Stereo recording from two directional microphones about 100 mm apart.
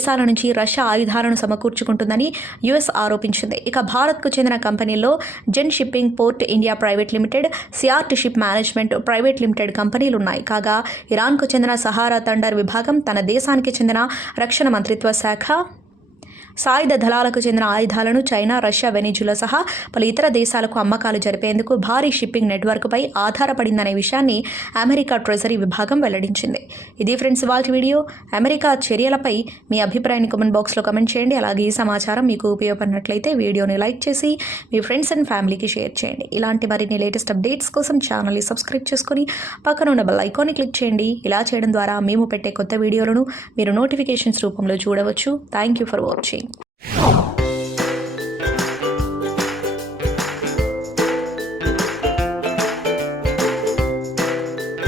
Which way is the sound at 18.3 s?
25° right (ahead or behind).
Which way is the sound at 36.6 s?
30° right (ahead or behind).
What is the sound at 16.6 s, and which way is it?
Speech, 25° right (ahead or behind).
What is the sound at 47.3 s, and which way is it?
Music, centre (ahead or behind).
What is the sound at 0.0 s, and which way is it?
Speech, 20° right (ahead or behind).